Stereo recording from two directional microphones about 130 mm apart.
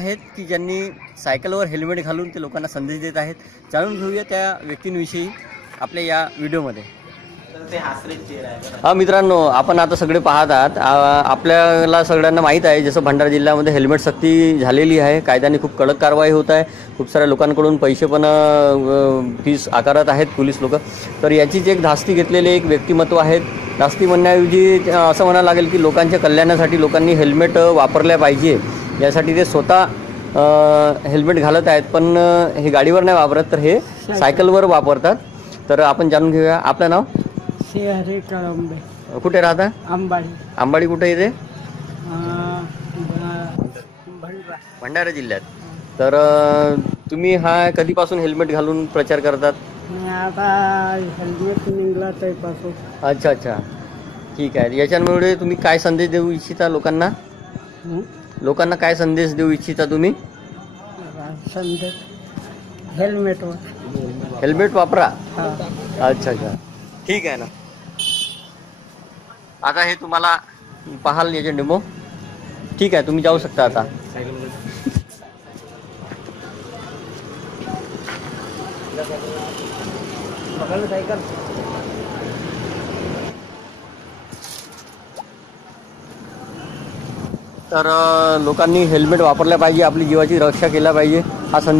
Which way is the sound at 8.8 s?
Centre (ahead or behind).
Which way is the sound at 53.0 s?
5° right (ahead or behind).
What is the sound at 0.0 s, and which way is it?
Speech, 25° right (ahead or behind).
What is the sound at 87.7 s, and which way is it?
Speech, 20° right (ahead or behind).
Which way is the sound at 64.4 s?
5° right (ahead or behind).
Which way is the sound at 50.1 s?
30° right (ahead or behind).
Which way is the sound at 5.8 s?
20° right (ahead or behind).